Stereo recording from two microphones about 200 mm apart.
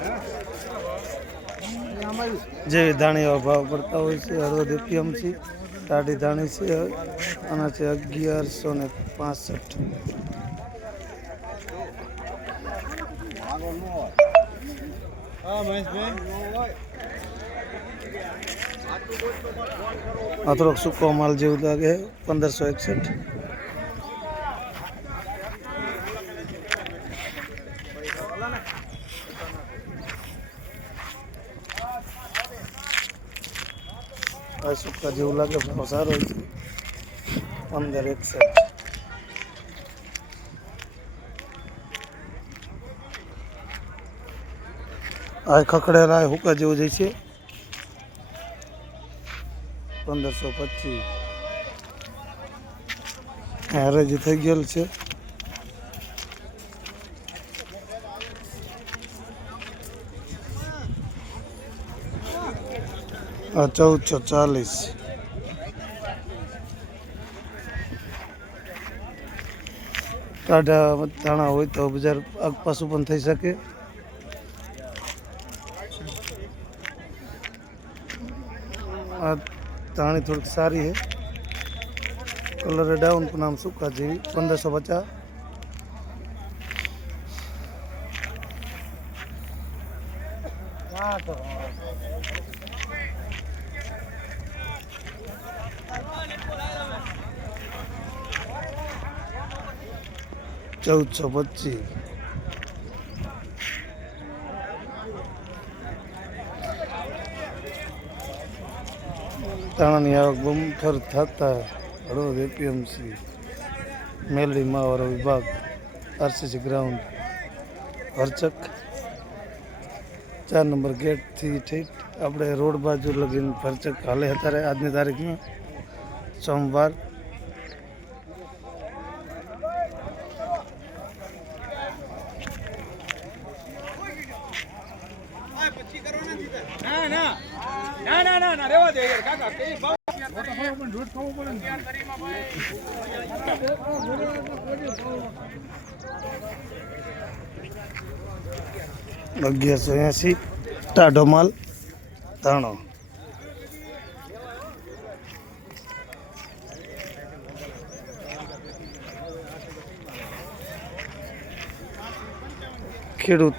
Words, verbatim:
જેવી ધાણી એવા ભાવ પડતા હોય છે. હળવદ એપીએમસી ટાઢી ધાણી છે આના છે અગિયારસો ને પાસઠ. આ થોડોક સૂકો માલ જેવું લાગે પંદરસો એકસઠ. આ સૂકા જેવું લાગે ભાવ સારો છે પંદર એકસઠ. આ ખખડેલા હુકા જેવું જાય છે પંદરસો પચીસ. હરાજી થઈ ગયેલ છે. આ ચૌદસો ચાલીસ. ટાઢા ધાણા હોય તો બજાર આગપાસું પણ થઈ શકે. આ ધાણી થોડીક સારી છે, કલર ડાઉન પણ આમ સૂકા જેવી પંદરસો પચાસ. ચૌદસો પચીસ. ધાણાની આવક બમથર થતા હળવદ એપીએમસી મેલી માવારો વિભાગ આરસીસી ગ્રાઉન્ડ હરચક ચાર નંબર ગેટથી ઠીક આપણે રોડ બાજુ લગીને ભરચક હાલે અત્યારે આજની તારીખમાં સોમવાર. અગિયારસો એસી ટાઢો માલ ધાણો. ખેડૂત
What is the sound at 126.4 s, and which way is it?
Speech, centre (ahead or behind).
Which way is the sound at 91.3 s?
25° left (ahead or behind).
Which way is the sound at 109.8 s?
5° right (ahead or behind).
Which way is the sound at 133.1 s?
Centre (ahead or behind).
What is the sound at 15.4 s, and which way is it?
Speech, 30° right (ahead or behind).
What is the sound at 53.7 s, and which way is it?
A man's voice, 10° right (ahead or behind).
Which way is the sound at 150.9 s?
30° left (ahead or behind).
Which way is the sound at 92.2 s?
Centre (ahead or behind).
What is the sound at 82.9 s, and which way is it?
Speech, 15° right (ahead or behind).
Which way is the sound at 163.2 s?
5° left (ahead or behind).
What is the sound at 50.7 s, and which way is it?
Speech, 40° right (ahead or behind).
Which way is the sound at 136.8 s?
50° right (ahead or behind).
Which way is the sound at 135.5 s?
40° left (ahead or behind).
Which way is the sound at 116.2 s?
5° right (ahead or behind).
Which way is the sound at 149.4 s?
10° left (ahead or behind).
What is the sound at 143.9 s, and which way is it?
Speech, 45° right (ahead or behind).